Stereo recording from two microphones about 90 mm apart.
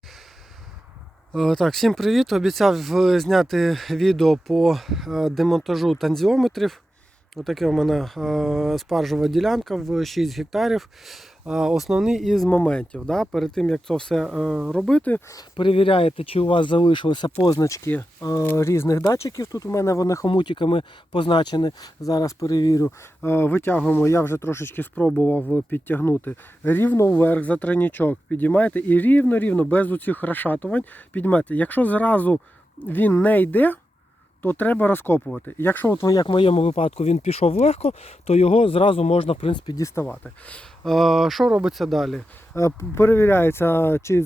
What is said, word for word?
Так, всім привіт! Обіцяв зняти відео по демонтажу тензіометрів. Отаке у мене спаржева ділянка в шість гектарів. Основний із моментів, да, перед тим як це все робити, перевіряєте, чи у вас залишилися позначки різних датчиків. Тут у мене вони хомутиками позначені, зараз перевірю. Витягуємо, я вже трошечки спробував підтягнути рівно вверх за тройничок, підіймаєте і рівно-рівно, без оцих розшатувань підіймаєте. Якщо зразу він не йде, то треба розкопувати. Якщо, от, як в моєму випадку, він пішов легко, то його зразу можна, в принципі, діставати. Що робиться далі? Перевіряється, чи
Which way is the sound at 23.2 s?
25° left (ahead or behind).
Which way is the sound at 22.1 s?
45° left (ahead or behind).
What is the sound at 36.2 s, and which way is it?
Speech, 80° left.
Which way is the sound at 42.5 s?
35° left (ahead or behind).